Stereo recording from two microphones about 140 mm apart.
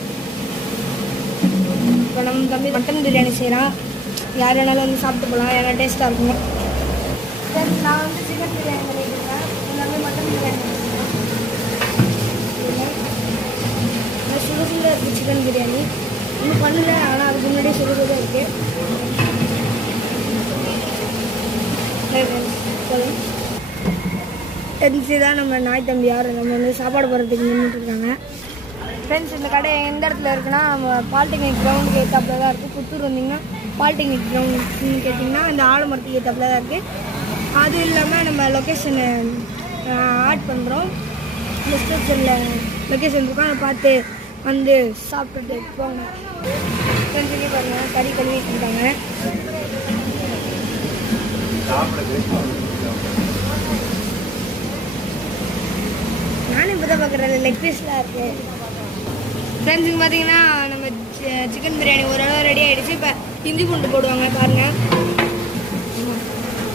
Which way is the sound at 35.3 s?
55° right (ahead or behind).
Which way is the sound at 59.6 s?
55° left (ahead or behind).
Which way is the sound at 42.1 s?
50° right (ahead or behind).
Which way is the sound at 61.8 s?
60° left (ahead or behind).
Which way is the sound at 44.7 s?
45° right (ahead or behind).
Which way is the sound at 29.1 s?
20° right (ahead or behind).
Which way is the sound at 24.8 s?
55° right (ahead or behind).